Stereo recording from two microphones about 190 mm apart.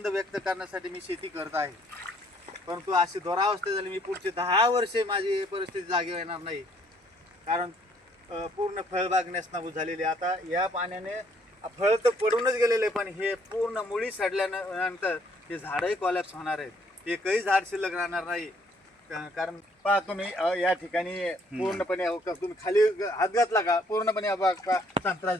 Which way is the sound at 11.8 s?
35° right (ahead or behind).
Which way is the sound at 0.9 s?
30° right (ahead or behind).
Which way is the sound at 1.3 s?
15° right (ahead or behind).